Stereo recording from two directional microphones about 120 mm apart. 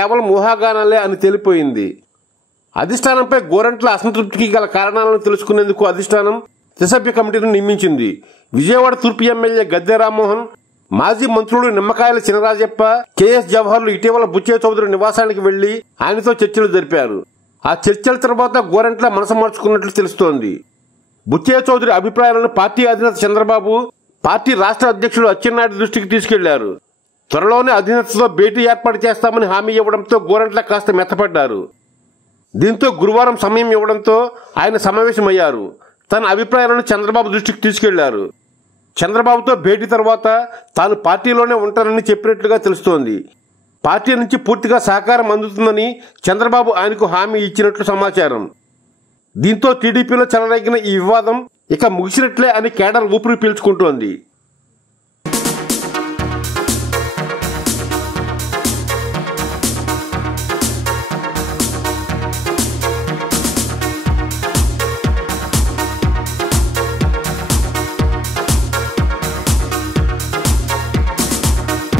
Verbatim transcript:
కేవలం ఊహాగానాలే అని తేలిపోయింది. అధిష్టానంపై గోరంట్ల అసంతృప్తికి గల కారణాలను తెలుసుకునేందుకు అధిష్టానం త్రిసభ్య కమిటీని నియమించింది. విజయవాడ తూర్పు ఎమ్మెల్యే గద్దె రామ్మోహన్, మాజీ మంత్రులు నిమ్మకాయల చినరాజప్ప, కెఎస్ జవహర్లు ఇటీవల బుచ్చయ్య చౌదరి నివాసానికి వెళ్లి ఆయనతో చర్చలు జరిపారు. ఆ చర్చల తర్వాత గోరంట్ల మనసు మార్చుకున్నట్లు తెలుస్తోంది. బుచ్చయ్య చౌదరి అభిప్రాయాలను పార్టీ అధినేత చంద్రబాబు, పార్టీ రాష్ట్ర అధ్యక్షుడు అచ్చెన్నాయుడు దృష్టికి తీసుకెళ్లారు. త్వరలోనే అధినేతతో భేటీ ఏర్పాటు చేస్తామని హామీ ఇవ్వడంతో గోరంట్ల కాస్త మెత్తపడ్డారు. దీంతో గురువారం సమయం ఇవ్వడంతో ఆయన సమావేశమయ్యారు. తన అభిప్రాయాలను చంద్రబాబు దృష్టికి తీసుకెళ్లారు. చంద్రబాబుతో భేటీ తర్వాత తాను పార్టీలోనే ఉంటానని చెప్పినట్లుగా తెలుస్తోంది. పార్టీ నుంచి పూర్తిగా సహకారం అందుతుందని చంద్రబాబు ఆయనకు హామీ ఇచ్చినట్లు సమాచారం. దీంతో టీడీపీలో చెలరేగిన ఈ వివాదం ఇక ముగిసినట్లే అని కేడర్ ఊపిరి పీల్చుకుంటోంది.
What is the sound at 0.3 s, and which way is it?
A man's voice, 40° left (ahead or behind).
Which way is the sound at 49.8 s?
35° left (ahead or behind).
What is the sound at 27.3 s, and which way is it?
A man's voice, 40° left (ahead or behind).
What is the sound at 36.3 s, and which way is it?
Speech, 45° left (ahead or behind).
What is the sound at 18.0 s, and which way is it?
A man's voice, 35° left (ahead or behind).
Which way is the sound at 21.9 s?
50° left (ahead or behind).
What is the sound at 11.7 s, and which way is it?
A man's voice, 45° left (ahead or behind).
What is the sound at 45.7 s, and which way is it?
Speech, 40° left (ahead or behind).